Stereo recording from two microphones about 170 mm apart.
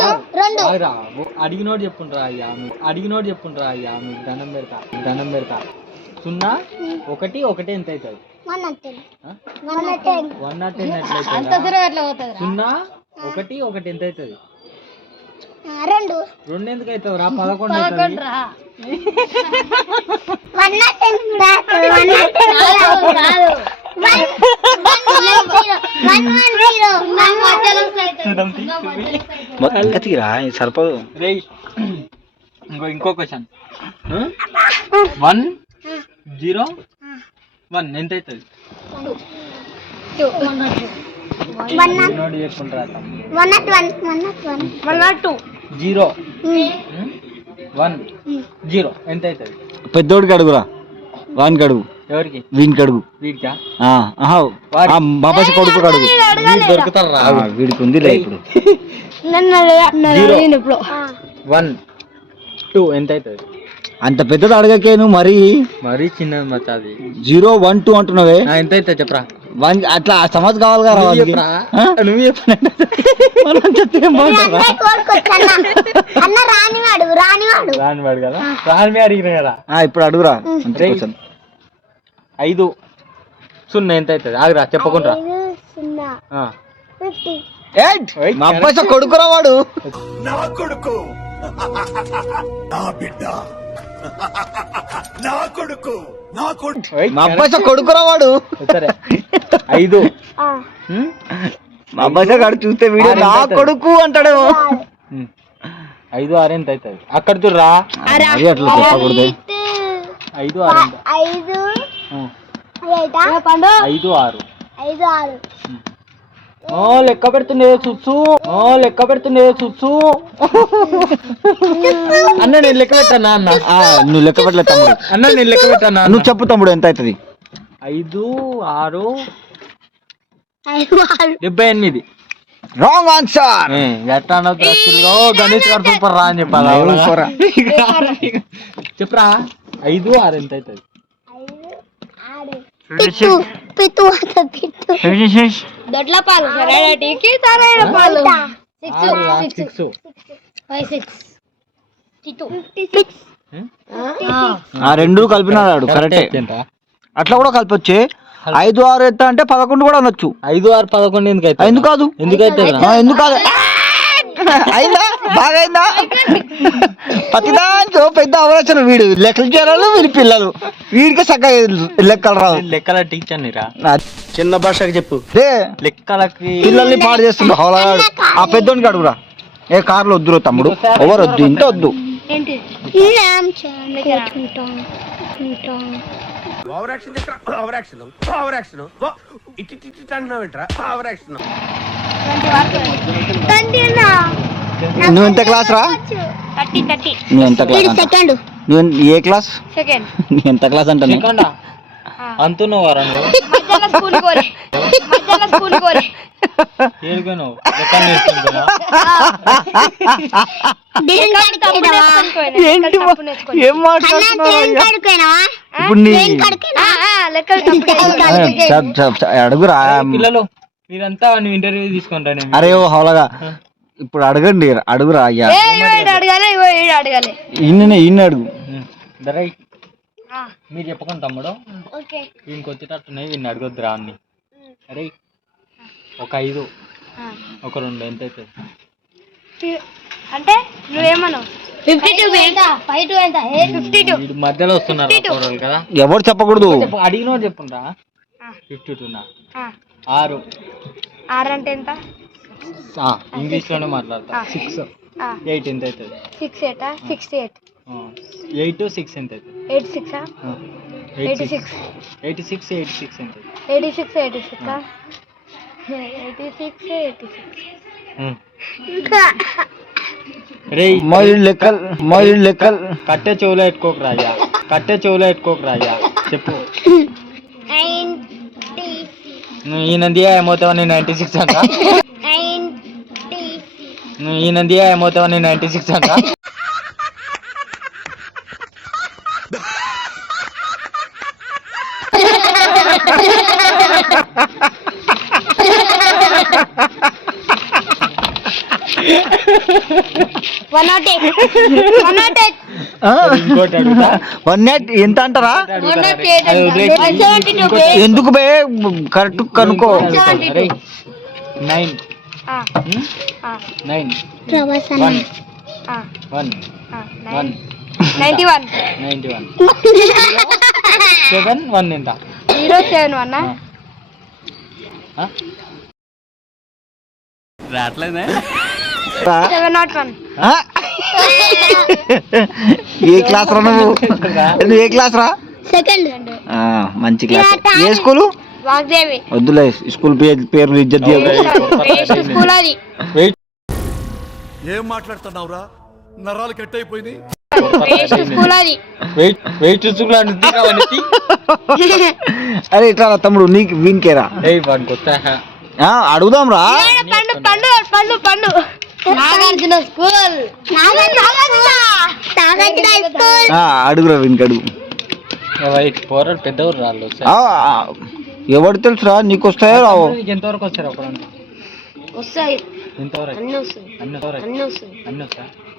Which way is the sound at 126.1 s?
20° right (ahead or behind).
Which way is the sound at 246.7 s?
45° right (ahead or behind).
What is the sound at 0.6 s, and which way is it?
A child's voice, 55° right (ahead or behind).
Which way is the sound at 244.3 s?
65° right (ahead or behind).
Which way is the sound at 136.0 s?
25° right (ahead or behind).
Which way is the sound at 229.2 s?
45° right (ahead or behind).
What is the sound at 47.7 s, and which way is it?
Speech, 65° right (ahead or behind).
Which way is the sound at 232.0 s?
90° right.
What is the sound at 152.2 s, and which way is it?
A woman's voice, 25° left (ahead or behind).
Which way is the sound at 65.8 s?
60° right (ahead or behind).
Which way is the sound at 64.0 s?
25° right (ahead or behind).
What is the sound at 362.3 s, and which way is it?
A child's voice, 40° left (ahead or behind).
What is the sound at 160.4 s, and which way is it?
A man's voice, 25° right (ahead or behind).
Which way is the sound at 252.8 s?
40° right (ahead or behind).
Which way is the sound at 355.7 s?
15° right (ahead or behind).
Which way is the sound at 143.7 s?
20° left (ahead or behind).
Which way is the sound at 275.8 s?
40° right (ahead or behind).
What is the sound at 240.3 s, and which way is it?
Speech, 5° left (ahead or behind).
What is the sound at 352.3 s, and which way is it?
A man's voice, 15° right (ahead or behind).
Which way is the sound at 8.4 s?
15° right (ahead or behind).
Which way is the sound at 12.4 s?
60° right (ahead or behind).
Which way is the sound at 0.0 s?
20° right (ahead or behind).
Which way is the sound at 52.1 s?
55° right (ahead or behind).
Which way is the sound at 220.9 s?
70° right (ahead or behind).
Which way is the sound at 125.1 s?
70° right (ahead or behind).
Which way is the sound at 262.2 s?
50° right (ahead or behind).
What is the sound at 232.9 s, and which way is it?
Speech, 40° right (ahead or behind).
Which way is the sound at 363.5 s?
10° right (ahead or behind).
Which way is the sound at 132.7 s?
15° right (ahead or behind).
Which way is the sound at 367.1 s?
20° right (ahead or behind).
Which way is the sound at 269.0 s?
30° right (ahead or behind).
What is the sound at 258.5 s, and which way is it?
Speech, 50° right (ahead or behind).